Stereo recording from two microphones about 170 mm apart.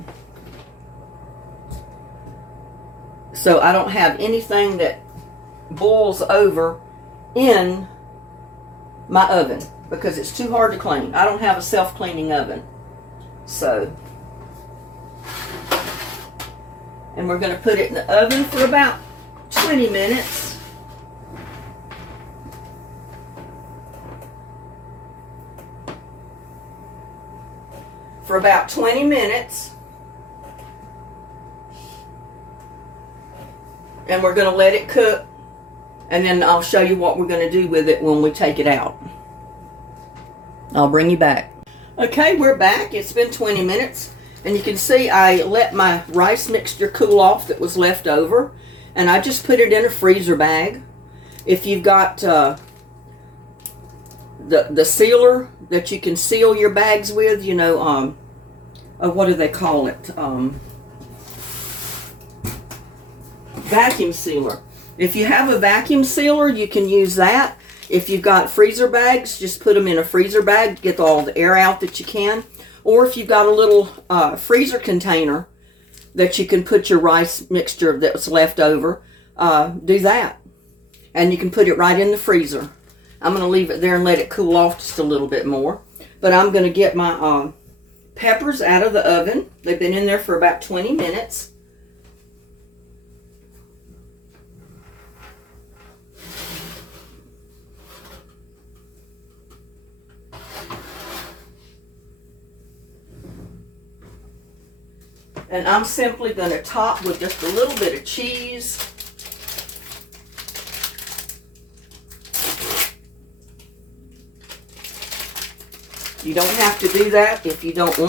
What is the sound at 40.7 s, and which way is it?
Speech, 40° right (ahead or behind).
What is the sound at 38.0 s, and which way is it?
Speech, 30° right (ahead or behind).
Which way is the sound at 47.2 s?
30° right (ahead or behind).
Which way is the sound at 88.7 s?
45° right (ahead or behind).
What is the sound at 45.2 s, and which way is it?
Speech, 20° right (ahead or behind).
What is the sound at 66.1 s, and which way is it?
Speech, 30° right (ahead or behind).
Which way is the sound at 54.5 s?
25° right (ahead or behind).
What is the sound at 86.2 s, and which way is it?
Speech, 25° right (ahead or behind).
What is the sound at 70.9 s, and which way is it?
Speech, 15° right (ahead or behind).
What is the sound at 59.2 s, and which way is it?
A man's voice, 35° right (ahead or behind).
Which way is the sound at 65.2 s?
50° right (ahead or behind).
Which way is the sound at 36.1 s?
55° right (ahead or behind).